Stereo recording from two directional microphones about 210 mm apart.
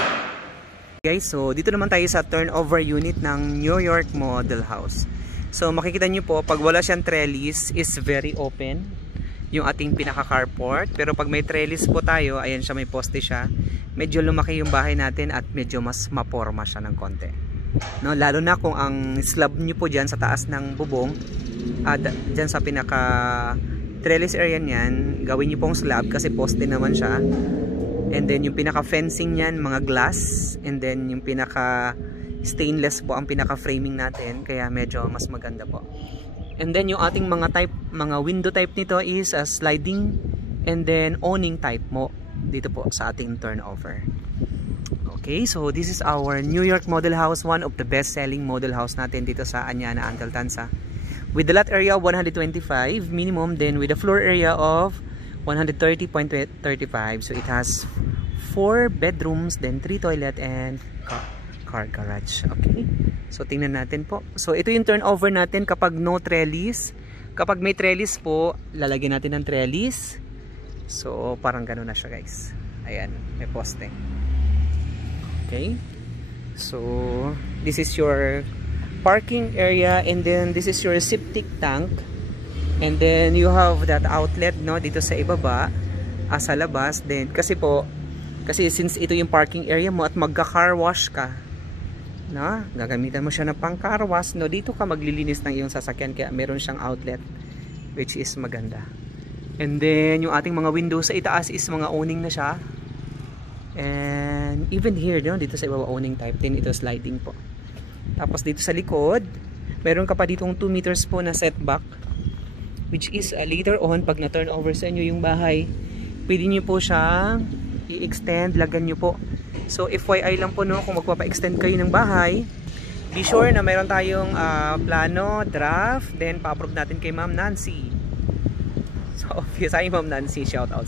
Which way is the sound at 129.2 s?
5° right (ahead or behind).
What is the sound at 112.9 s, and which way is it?
Speech, 40° right (ahead or behind).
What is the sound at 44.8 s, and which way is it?
Speech, 10° right (ahead or behind).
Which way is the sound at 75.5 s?
20° right (ahead or behind).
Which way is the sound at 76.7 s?
10° right (ahead or behind).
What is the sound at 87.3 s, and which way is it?
Speech, 15° right (ahead or behind).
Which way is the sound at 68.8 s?
30° right (ahead or behind).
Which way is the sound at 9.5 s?
10° right (ahead or behind).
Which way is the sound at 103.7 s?
15° right (ahead or behind).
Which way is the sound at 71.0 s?
10° right (ahead or behind).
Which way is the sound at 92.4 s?
15° right (ahead or behind).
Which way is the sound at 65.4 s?
15° right (ahead or behind).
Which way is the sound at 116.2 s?
25° right (ahead or behind).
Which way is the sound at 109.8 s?
20° right (ahead or behind).